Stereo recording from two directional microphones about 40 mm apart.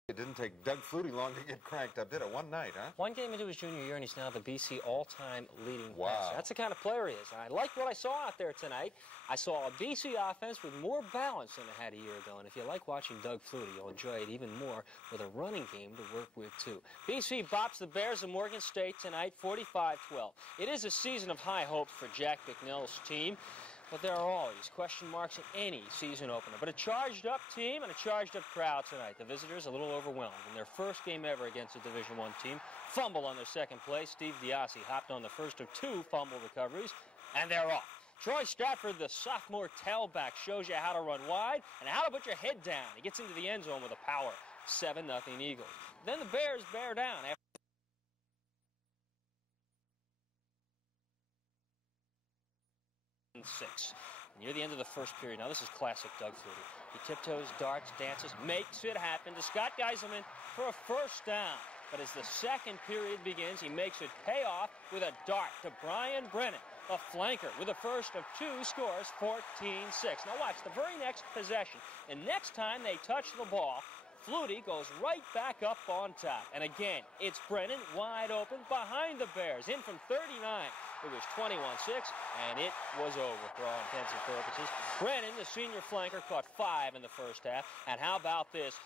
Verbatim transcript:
It didn't take Doug Flutie long to get cranked up, did it? One night, huh? One game into his junior year, and he's now the B C all-time leading wow. passer. That's the kind of player he is. I liked what I saw out there tonight. I saw a B C offense with more balance than it had a year ago, and if you like watching Doug Flutie, you'll enjoy it even more with a running game to work with, too. B C bops the Bears of Morgan State tonight, forty-five twelve. It is a season of high hopes for Jack Bicknell's team. But there are always question marks in any season opener. But a charged-up team and a charged-up crowd tonight. The visitors a little overwhelmed. In their first game ever against a Division One team, fumble on their second play. Steve Diassi hopped on the first of two fumble recoveries, and they're off. Troy Stratford, the sophomore tailback, shows you how to run wide and how to put your head down. He gets into the end zone with a power. seven nothing Eagles. Then the Bears bear down after six. Near the end of the first period, now this is classic Doug Flutie. He tiptoes, darts, dances, makes it happen to Scott Geiselman for a first down. But as the second period begins, he makes it pay off with a dart to Brian Brennan, a flanker with the first of two scores, fourteen six. Now watch the very next possession. And next time they touch the ball, Flutie goes right back up on top. And again, it's Brennan wide open behind the Bears, in from thirty-nine. It was twenty-one six, and it was over for all intents and purposes. Brennan, the senior flanker, caught five in the first half. And how about this?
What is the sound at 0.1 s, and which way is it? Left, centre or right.
Speech, left.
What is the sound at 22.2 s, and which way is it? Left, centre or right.
Speech, left.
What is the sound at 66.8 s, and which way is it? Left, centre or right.
Speech, left.